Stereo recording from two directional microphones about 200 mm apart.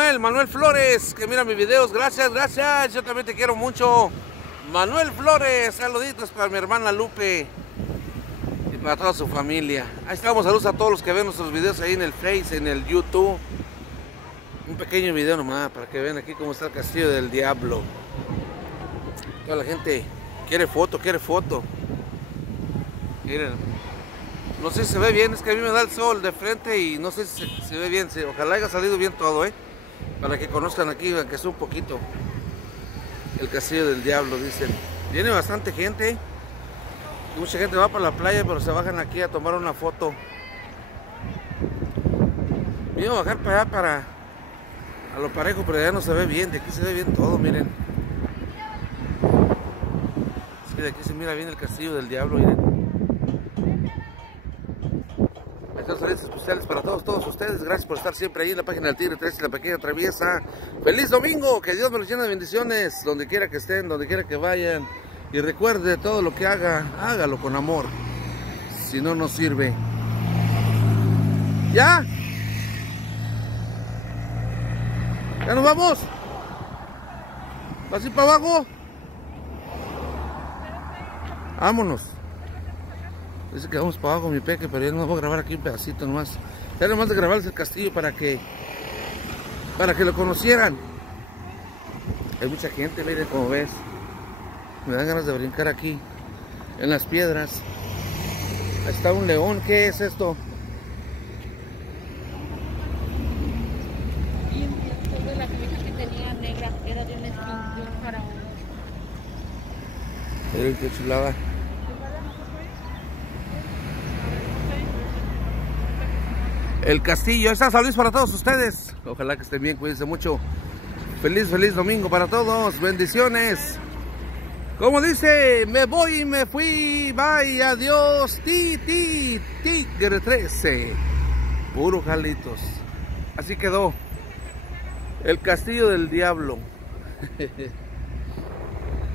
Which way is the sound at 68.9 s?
20° left (ahead or behind).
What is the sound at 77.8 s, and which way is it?
Speech, 20° left (ahead or behind).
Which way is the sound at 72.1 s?
45° left (ahead or behind).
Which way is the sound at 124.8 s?
10° left (ahead or behind).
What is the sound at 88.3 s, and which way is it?
Vehicle, 45° left (ahead or behind).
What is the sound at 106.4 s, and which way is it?
Vehicle, 40° left (ahead or behind).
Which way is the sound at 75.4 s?
20° left (ahead or behind).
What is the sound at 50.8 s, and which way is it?
Speech, 10° left (ahead or behind).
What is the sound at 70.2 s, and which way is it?
Vehicle, 40° left (ahead or behind).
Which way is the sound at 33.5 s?
15° left (ahead or behind).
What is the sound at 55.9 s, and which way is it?
Speech, 15° left (ahead or behind).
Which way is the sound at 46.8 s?
15° left (ahead or behind).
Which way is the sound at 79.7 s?
40° left (ahead or behind).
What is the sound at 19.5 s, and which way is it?
Speech, 25° left (ahead or behind).